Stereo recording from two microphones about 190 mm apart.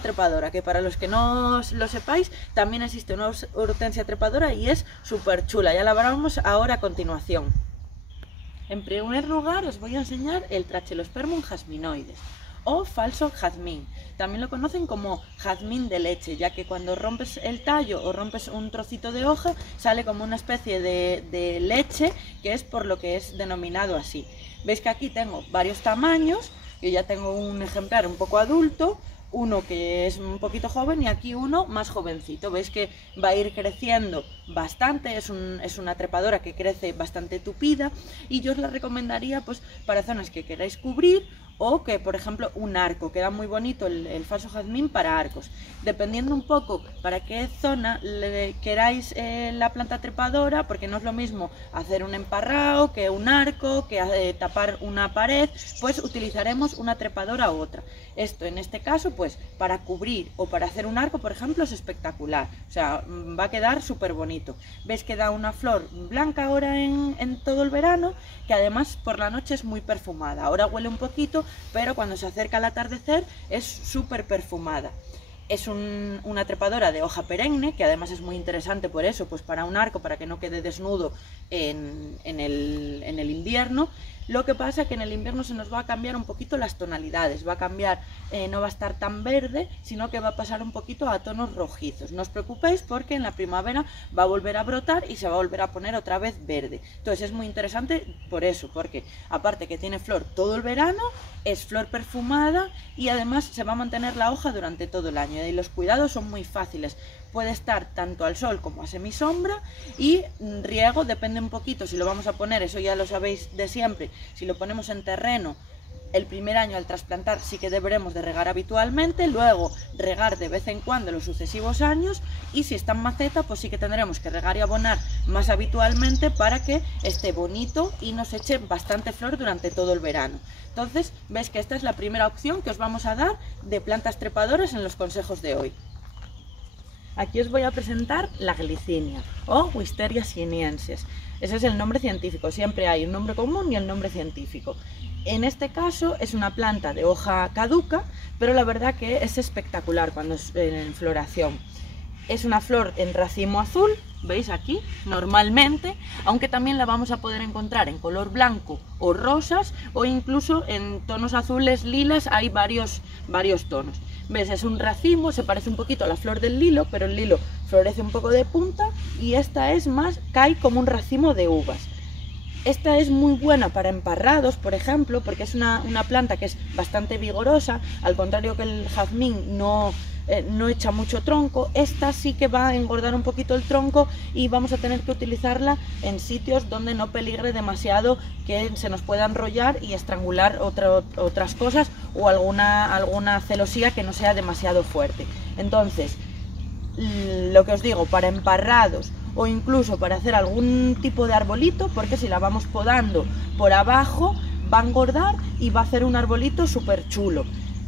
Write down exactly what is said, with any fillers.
trepadora, que para los que no lo sepáis, también existe una hortensia trepadora y es súper chula. Ya la veremos ahora a continuación. En primer lugar os voy a enseñar el Trachelospermum jasminoides o falso jazmín. También lo conocen como jazmín de leche, ya que cuando rompes el tallo o rompes un trocito de hoja sale como una especie de, de leche, que es por lo que es denominado así. Veis que aquí tengo varios tamaños, yo ya tengo un ejemplar un poco adulto, uno que es un poquito joven y aquí uno más jovencito. Veis que va a ir creciendo bastante, es, un, es una trepadora que crece bastante tupida y yo os la recomendaría pues para zonas que queráis cubrir o que, por ejemplo, un arco, queda muy bonito el, el falso jazmín para arcos. Dependiendo un poco para qué zona le queráis eh, la planta trepadora, porque no es lo mismo hacer un emparrado que un arco, que eh, tapar una pared, pues utilizaremos una trepadora u otra. Esto en este caso, pues para cubrir o para hacer un arco, por ejemplo, es espectacular, o sea, va a quedar súper bonito. Veis que da una flor blanca ahora en, en todo el verano, que además por la noche es muy perfumada. Ahora huele un poquito, pero cuando se acerca el atardecer es súper perfumada. Es un, una trepadora de hoja perenne, que además es muy interesante por eso, pues para un arco, para que no quede desnudo en, en, el, en el invierno. Lo que pasa es que en el invierno se nos va a cambiar un poquito las tonalidades, va a cambiar, eh, no va a estar tan verde, sino que va a pasar un poquito a tonos rojizos. No os preocupéis porque en la primavera va a volver a brotar y se va a volver a poner otra vez verde. Entonces es muy interesante por eso, porque aparte que tiene flor todo el verano, es flor perfumada y además se va a mantener la hoja durante todo el año y los cuidados son muy fáciles. Puede estar tanto al sol como a semisombra y riego depende un poquito, si lo vamos a poner, eso ya lo sabéis de siempre, si lo ponemos en terreno, el primer año al trasplantar sí que deberemos de regar habitualmente, luego regar de vez en cuando los sucesivos años y si está en maceta pues sí que tendremos que regar y abonar más habitualmente para que esté bonito y nos eche bastante flor durante todo el verano. Entonces veis que esta es la primera opción que os vamos a dar de plantas trepadoras en los consejos de hoy. Aquí os voy a presentar la glicinia o Wisteria sieniensis. Ese es el nombre científico, siempre hay un nombre común y el nombre científico. En este caso es una planta de hoja caduca, pero la verdad que es espectacular cuando es en floración. Es una flor en racimo azul, veis aquí, normalmente, aunque también la vamos a poder encontrar en color blanco o rosas o incluso en tonos azules, lilas, hay varios, varios tonos. ¿Ves? Es un racimo, se parece un poquito a la flor del lilo, pero el lilo florece un poco de punta y esta es más, cae como un racimo de uvas. Esta es muy buena para emparrados, por ejemplo, porque es una, una planta que es bastante vigorosa, al contrario que el jazmín no, eh, no echa mucho tronco. Esta sí que va a engordar un poquito el tronco y vamos a tener que utilizarla en sitios donde no peligre demasiado que se nos pueda enrollar y estrangular otra, otras cosas o alguna, alguna celosía que no sea demasiado fuerte. Entonces, lo que os digo, para emparrados o incluso para hacer algún tipo de arbolito, porque si la vamos podando por abajo va a engordar y va a hacer un arbolito súper chulo.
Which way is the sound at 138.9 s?
15° left (ahead or behind).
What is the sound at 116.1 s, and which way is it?
Speech, 15° left (ahead or behind).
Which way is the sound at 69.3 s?
15° left (ahead or behind).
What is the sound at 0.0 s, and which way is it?
A woman's voice, 20° left (ahead or behind).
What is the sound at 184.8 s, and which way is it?
A woman's voice, 15° left (ahead or behind).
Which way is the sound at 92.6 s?
15° left (ahead or behind).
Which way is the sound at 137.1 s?
15° left (ahead or behind).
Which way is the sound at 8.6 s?
15° left (ahead or behind).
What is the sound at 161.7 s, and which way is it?
Speech, 10° left (ahead or behind).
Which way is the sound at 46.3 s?
20° left (ahead or behind).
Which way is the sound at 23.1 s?
15° left (ahead or behind).